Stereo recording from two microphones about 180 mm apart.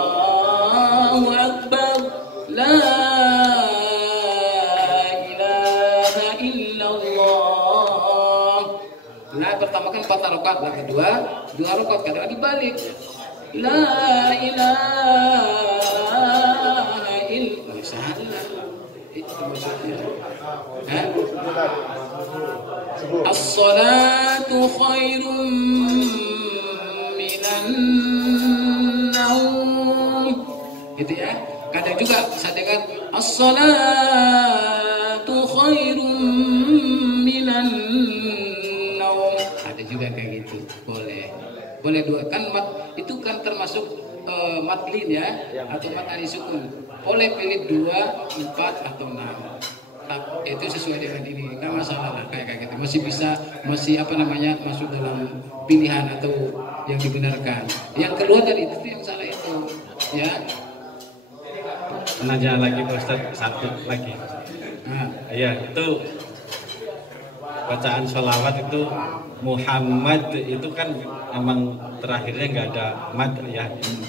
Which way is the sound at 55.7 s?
60° right (ahead or behind).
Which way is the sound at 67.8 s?
60° right (ahead or behind).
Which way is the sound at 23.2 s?
60° right (ahead or behind).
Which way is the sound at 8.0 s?
60° right (ahead or behind).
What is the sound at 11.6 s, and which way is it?
A man's voice, 60° right (ahead or behind).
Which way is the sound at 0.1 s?
65° right (ahead or behind).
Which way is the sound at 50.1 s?
60° right (ahead or behind).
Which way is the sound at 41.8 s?
60° right (ahead or behind).